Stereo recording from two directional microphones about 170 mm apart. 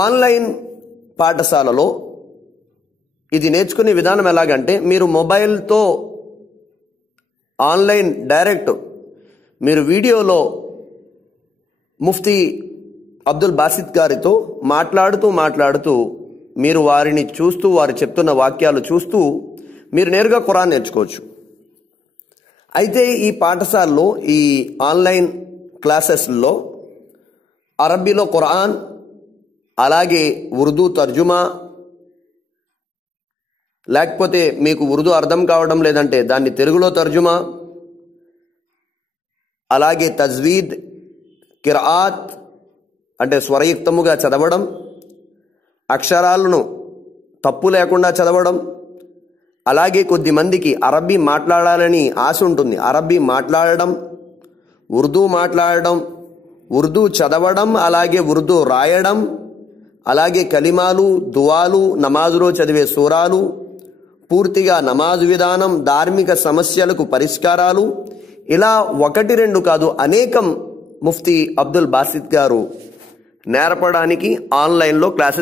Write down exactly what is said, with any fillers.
Online పాఠశాలలో ఇది నేర్చుకునే విధానం ఎలాగంటే మీరు మొబైల్తో ఆన్లైన్ డైరెక్ట్ మీరు వీడియోలో ముఫ్తీ అబ్దుల్ బాసిత్ గారితో మాట్లాడుతూ మాట్లాడుతూ మీరు వారిని చూస్తూ వారు చెప్తున్న వాక్యాలు చూస్తూ మీరు నేరుగా ఖురాన్ నేర్చుకోవచ్చు. అయితే ఈ పాఠశాలలో ఈ ఆన్లైన్ క్లాసెస్లో అరబ్బీలో ఖురాన్ అలాగే ఉర్దూ తర్జుమా లేకపోతే మీకు ఉర్దూ అర్థం కావడం లేదంటే దాన్ని తెలుగులో తర్జుమా అలాగే తజ్వీద్ కిరాత్ అంటే స్వరయుక్తముగా చదవడం అక్షరాలను తప్పు లేకుండా చదవడం అలాగే కొద్ది మందికి అరబ్బీ మాట్లాడాలని ఆశ ఉంటుంది అరబ్బీ మాట్లాడడం ఉర్దూ మాట్లాడడం ఉర్దూ చదవడం అలాగే ఉర్దూ రాయడం అలాగే కలిమాలు దువాలు నమాజులో చదివే సూరాలు పూర్తిగా నమాజ్ విధానం ధార్మిక సమస్యలకు పరిష్కారాలు ఇలా ఒకటి రెండు కాదు అనేకం ముఫ్తీ అబ్దుల్ బాసిత్ గారు నేర్పడానికి ఆన్లైన్లో క్లాసెస్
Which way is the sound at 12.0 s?
10° left (ahead or behind).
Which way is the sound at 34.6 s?
Centre (ahead or behind).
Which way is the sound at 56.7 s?
20° left (ahead or behind).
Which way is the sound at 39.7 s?
15° left (ahead or behind).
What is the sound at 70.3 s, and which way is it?
A man's voice, 10° left (ahead or behind).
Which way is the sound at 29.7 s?
5° left (ahead or behind).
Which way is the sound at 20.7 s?
30° left (ahead or behind).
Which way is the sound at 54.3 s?
15° left (ahead or behind).